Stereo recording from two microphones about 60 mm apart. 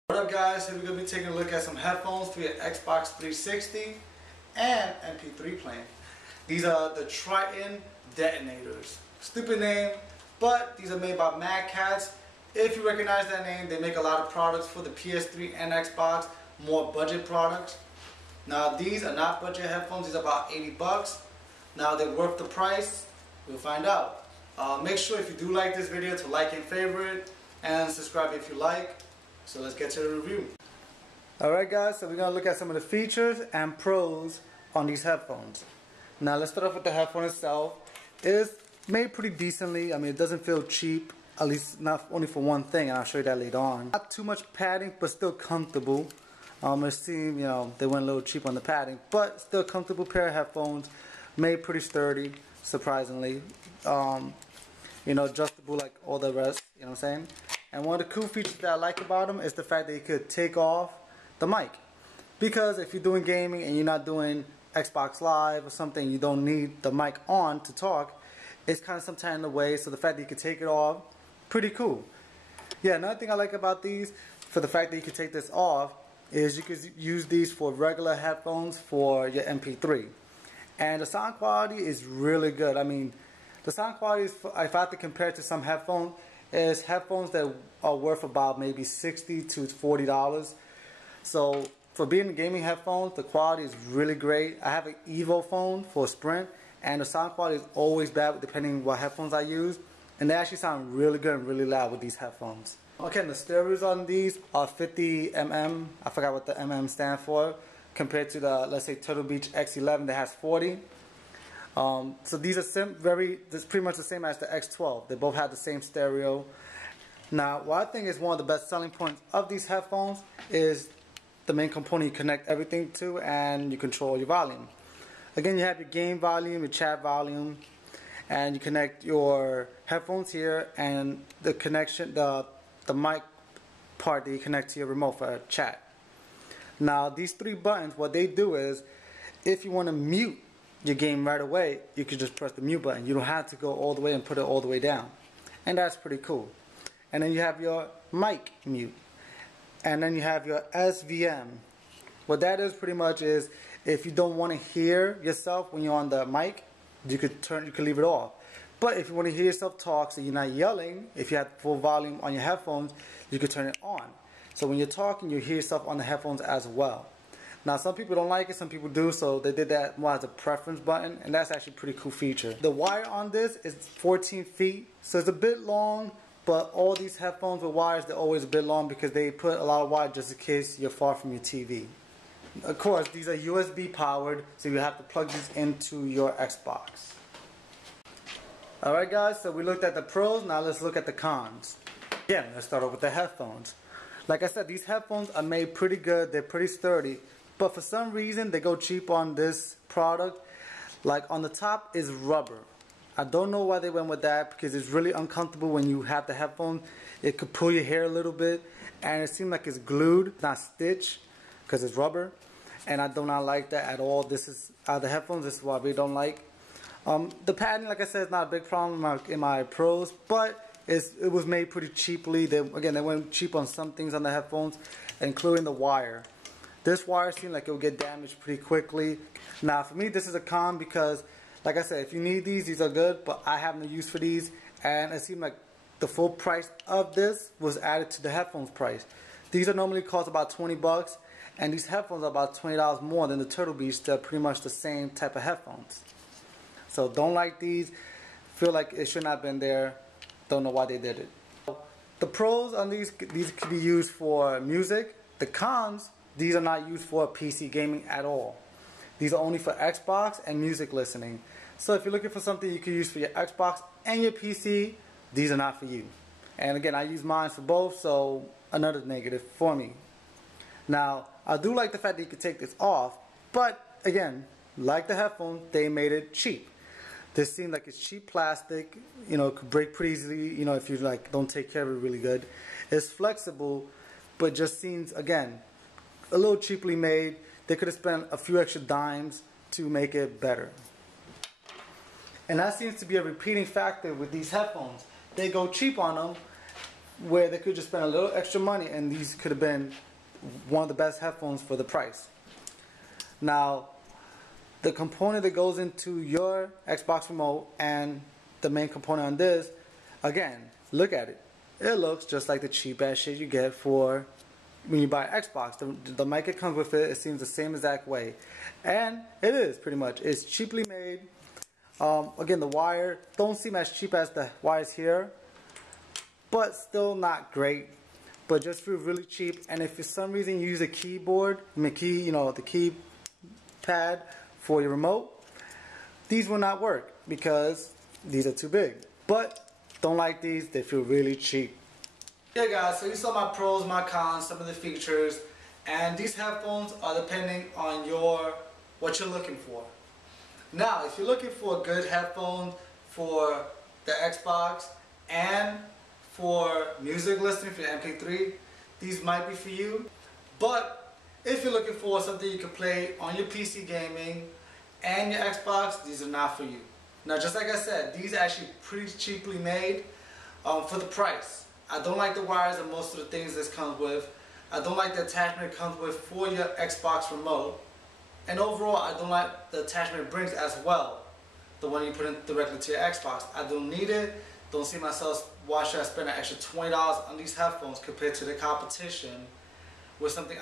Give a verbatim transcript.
What up guys, today we're going to be taking a look at some headphones for your Xbox three sixty and M P three playing. These are the Triton Detonators. Stupid name, but these are made by Mad Catz. If you recognize that name, they make a lot of products for the P S three and Xbox, more budget products. Now these are not budget headphones, these are about eighty bucks. Now they're worth the price, we'll find out. Uh, make sure if you do like this video to like and favorite and subscribe if you like. So let's get to the review. Alright guys, so we're going to look at some of the features and pros on these headphones. Now let's start off with the headphone itself. It's made pretty decently. I mean, it doesn't feel cheap, at least not only for one thing, and I'll show you that later on. Not too much padding, but still comfortable. Um, it seemed, you know, they went a little cheap on the padding, but still comfortable pair of headphones. Made pretty sturdy, surprisingly. Um, you know, adjustable like all the rest, you know what I'm saying? And one of the cool features that I like about them is the fact that you could take off the mic. Because if you're doing gaming and you're not doing Xbox Live or something, you don't need the mic on to talk. It's kind of sometimes in the way, so the fact that you can take it off, pretty cool. Yeah, another thing I like about these, for the fact that you can take this off, is you could use these for regular headphones for your M P three. And the sound quality is really good. I mean, the sound quality, is, if I have to compare it to some headphones, is headphones that are worth about maybe sixty to forty dollars. So for being gaming headphones, the quality is really great. I have an Evo phone for Sprint, and the sound quality is always bad depending on what headphones I use. And they actually sound really good and really loud with these headphones. Okay, and the stereos on these are fifty millimeters. I forgot what the M M stand for. Compared to the, let's say, Turtle Beach X eleven that has forty. Um, so these are sim very, this pretty much the same as the X twelve. They both have the same stereo. Now, what I think is one of the best selling points of these headphones is the main component you connect everything to, and you control your volume. Again, you have your game volume, your chat volume, and you connect your headphones here, and the connection, the the mic part that you connect to your remote for chat. Now these three buttons, what they do is, if you want to mute your game right away, you can just press the mute button. You don't have to go all the way and put it all the way down. And that's pretty cool. And then you have your mic mute. And then you have your S V M. What that is pretty much is, if you don't want to hear yourself when you're on the mic, you could turn, you could leave it off. But if you want to hear yourself talk so you're not yelling, if you have full volume on your headphones, you could turn it on. So when you're talking, you hear yourself on the headphones as well. Now some people don't like it, some people do, so they did that more as a preference button, and that's actually a pretty cool feature. The wire on this is fourteen feet, so it's a bit long, but all these headphones with wires, they're always a bit long because they put a lot of wire just in case you're far from your T V. Of course, these are U S B powered, so you have to plug these into your Xbox. Alright guys, so we looked at the pros, now let's look at the cons. Again, let's start off with the headphones. Like I said, these headphones are made pretty good, they're pretty sturdy, but for some reason they go cheap on this product. Like on the top is rubber. I don't know why they went with that, because it's really uncomfortable when you have the headphones. It could pull your hair a little bit, and it seems like it's glued, not stitched, because it's rubber. and I do not like that at all. This is uh, the headphones. This is what we don't like. Um, the padding, like I said, is not a big problem in my, in my Pros, but it's, it was made pretty cheaply. They, again, they went cheap on some things on the headphones, including the wire. This wire seemed like it would get damaged pretty quickly. Now, for me, this is a con because, like I said, if you need these, these are good, but I have no use for these, and it seemed like the full price of this was added to the headphones price. These are normally cost about twenty bucks, and these headphones are about twenty dollars more than the Turtle Beach. They're pretty much the same type of headphones. So don't like these. Feel like it should not have been there. Don't know why they did it. The pros on these, these could be used for music. The cons, these are not used for P C gaming at all. These are only for Xbox and music listening. So if you're looking for something you can use for your Xbox and your P C, these are not for you. And again, I use mine for both, so another negative for me. Now, I do like the fact that you can take this off, but again, like the headphones, they made it cheap. This seemed like it's cheap plastic, you know, it could break pretty easily, you know, if you like don't take care of it really good. It's flexible, but just seems, again, a little cheaply made. They could have spent a few extra dimes to make it better. And that seems to be a repeating factor with these headphones. They go cheap on them, where they could just spend a little extra money, and these could have been one of the best headphones for the price. Now, the component that goes into your Xbox remote and the main component on this, again, look at it. It looks just like the cheap ass shit you get for when you buy Xbox. The, the mic that comes with it, it seems the same exact way. And it is pretty much. It's cheaply made. Um, again, the wire don't seem as cheap as the wires here, but still not great. But just feel really cheap. And if for some reason you use a keyboard, I mean key, you know, the keypad for your remote, these will not work because these are too big. But don't like these, they feel really cheap. Yeah guys, so you saw my pros, my cons, some of the features, and these headphones are depending on your what you're looking for. Now, if you're looking for good headphones for the Xbox and for music listening, for your M P three, these might be for you. But if you're looking for something you can play on your P C gaming and your Xbox, these are not for you. Now, just like I said, these are actually pretty cheaply made um, for the price. I don't like the wires and most of the things this comes with. I don't like the attachment it comes with for your Xbox remote. And overall, I don't like the attachment it brings as well. The one you put in directly to your Xbox. I don't need it. Don't see myself, why should I spend an extra twenty dollars on these headphones compared to the competition with something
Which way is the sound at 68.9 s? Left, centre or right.
Left.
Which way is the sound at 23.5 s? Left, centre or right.
Centre.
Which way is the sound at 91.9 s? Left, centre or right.
Left.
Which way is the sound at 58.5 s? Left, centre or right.
Left.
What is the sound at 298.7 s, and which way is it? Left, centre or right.
Speech, left.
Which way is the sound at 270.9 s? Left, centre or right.
Left.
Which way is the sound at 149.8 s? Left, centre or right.
Left.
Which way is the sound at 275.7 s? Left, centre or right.
Left.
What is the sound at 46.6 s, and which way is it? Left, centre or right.
Speech, left.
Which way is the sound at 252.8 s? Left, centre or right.
Left.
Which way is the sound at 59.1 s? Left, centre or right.
Left.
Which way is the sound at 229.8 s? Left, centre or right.
Left.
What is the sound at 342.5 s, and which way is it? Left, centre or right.
Speech, centre.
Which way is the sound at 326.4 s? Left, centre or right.
Left.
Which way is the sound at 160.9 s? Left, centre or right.
Left.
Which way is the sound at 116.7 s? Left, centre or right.
Left.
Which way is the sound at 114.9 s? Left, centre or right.
Left.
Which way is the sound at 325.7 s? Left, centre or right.
Centre.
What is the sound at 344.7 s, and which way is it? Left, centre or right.
Speech, centre.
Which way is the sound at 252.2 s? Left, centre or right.
Left.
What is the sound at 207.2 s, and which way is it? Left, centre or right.
Speech, left.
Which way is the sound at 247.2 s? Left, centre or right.
Left.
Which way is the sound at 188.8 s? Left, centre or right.
Left.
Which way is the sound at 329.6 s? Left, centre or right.
Left.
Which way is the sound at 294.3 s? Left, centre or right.
Centre.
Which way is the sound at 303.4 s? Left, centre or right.
Left.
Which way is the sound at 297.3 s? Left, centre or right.
Left.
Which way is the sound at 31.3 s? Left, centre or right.
Left.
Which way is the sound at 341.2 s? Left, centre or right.
Left.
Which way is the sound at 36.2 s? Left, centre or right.
Left.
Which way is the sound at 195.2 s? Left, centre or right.
Left.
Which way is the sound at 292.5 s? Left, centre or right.
Left.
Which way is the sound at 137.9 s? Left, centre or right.
Left.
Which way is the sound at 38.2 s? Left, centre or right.
Left.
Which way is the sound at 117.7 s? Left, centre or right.
Left.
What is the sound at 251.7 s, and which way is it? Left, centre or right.
Music, left.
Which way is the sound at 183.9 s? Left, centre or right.
Left.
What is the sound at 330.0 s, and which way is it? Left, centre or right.
Speech, left.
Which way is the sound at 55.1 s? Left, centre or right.
Left.